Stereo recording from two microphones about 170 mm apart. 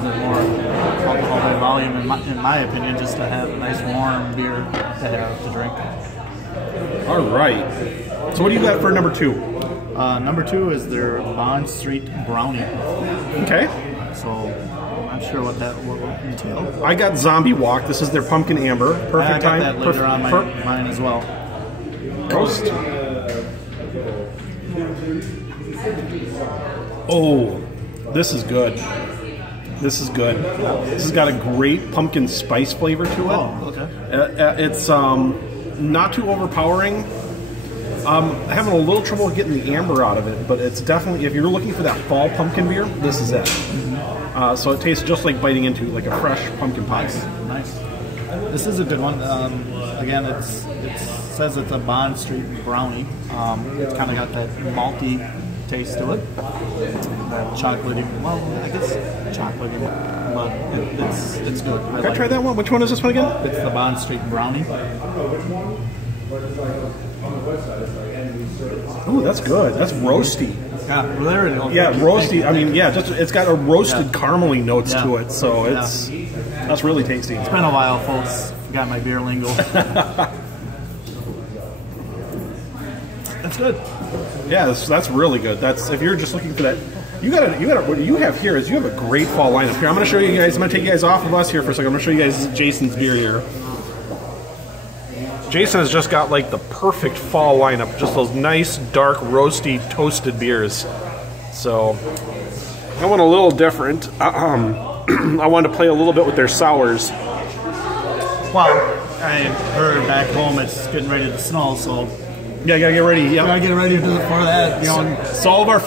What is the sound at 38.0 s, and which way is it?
A man's voice, 25° left (ahead or behind).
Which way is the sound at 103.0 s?
Centre (ahead or behind).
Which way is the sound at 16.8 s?
30° left (ahead or behind).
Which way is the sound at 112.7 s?
15° left (ahead or behind).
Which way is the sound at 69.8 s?
20° left (ahead or behind).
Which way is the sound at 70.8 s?
20° right (ahead or behind).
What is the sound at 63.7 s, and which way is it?
A man's voice, 25° right (ahead or behind).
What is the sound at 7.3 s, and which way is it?
Speech, 25° left (ahead or behind).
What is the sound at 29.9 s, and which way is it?
A man's voice, 25° left (ahead or behind).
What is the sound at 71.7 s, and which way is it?
Speech, 20° left (ahead or behind).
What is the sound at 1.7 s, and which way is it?
A man's voice, 20° right (ahead or behind).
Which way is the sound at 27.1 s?
25° left (ahead or behind).